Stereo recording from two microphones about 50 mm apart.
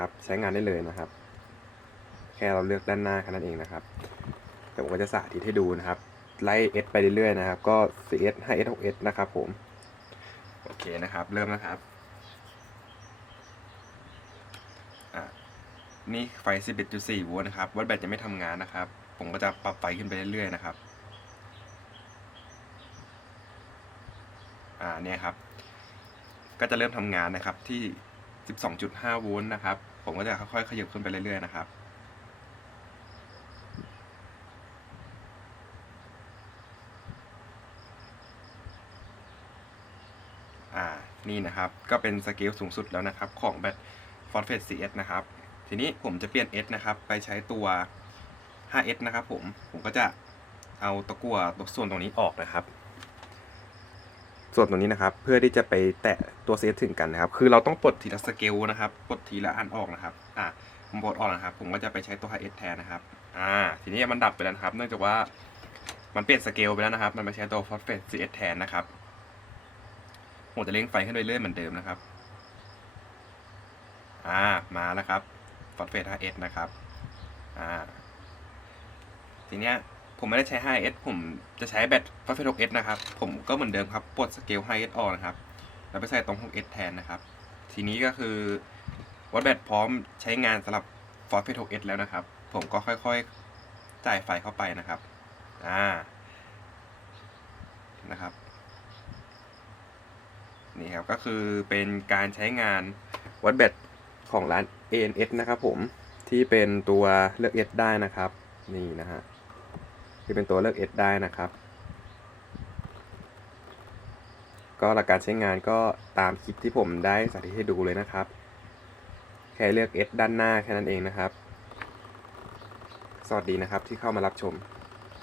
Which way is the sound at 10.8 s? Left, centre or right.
Left.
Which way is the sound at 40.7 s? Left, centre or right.
Left.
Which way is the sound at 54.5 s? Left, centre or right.
Left.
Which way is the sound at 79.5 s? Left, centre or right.
Left.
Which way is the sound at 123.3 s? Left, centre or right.
Left.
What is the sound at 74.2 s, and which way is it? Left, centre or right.
Speech, left.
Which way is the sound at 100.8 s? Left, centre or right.
Left.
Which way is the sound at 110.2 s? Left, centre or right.
Left.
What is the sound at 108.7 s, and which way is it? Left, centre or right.
Speech, left.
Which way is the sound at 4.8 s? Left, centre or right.
Left.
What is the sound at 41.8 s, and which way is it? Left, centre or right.
Speech, left.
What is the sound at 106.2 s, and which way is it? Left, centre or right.
Speech, left.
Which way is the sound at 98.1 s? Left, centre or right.
Left.